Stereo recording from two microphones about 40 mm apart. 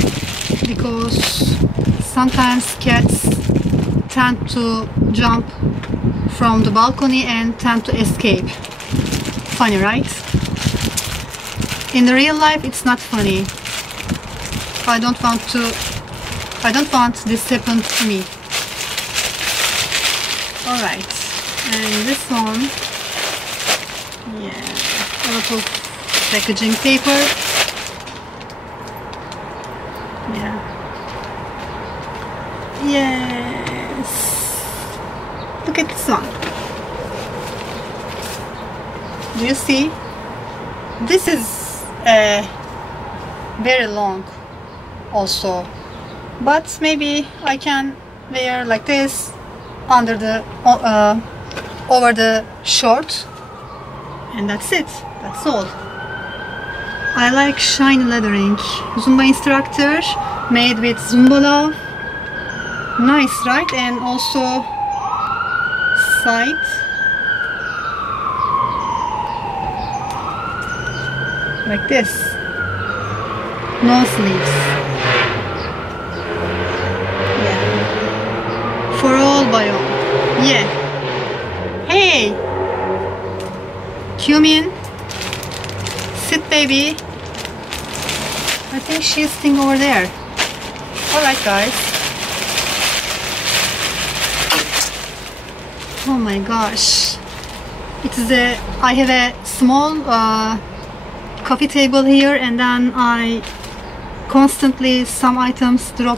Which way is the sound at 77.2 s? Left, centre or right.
Right.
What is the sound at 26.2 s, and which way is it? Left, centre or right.
Speech, centre.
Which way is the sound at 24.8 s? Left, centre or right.
Centre.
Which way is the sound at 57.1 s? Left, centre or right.
Centre.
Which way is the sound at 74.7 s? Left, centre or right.
Right.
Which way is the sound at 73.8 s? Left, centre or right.
Centre.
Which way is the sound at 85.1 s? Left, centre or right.
Centre.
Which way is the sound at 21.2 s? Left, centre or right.
Centre.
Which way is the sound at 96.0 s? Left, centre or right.
Centre.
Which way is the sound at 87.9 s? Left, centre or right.
Centre.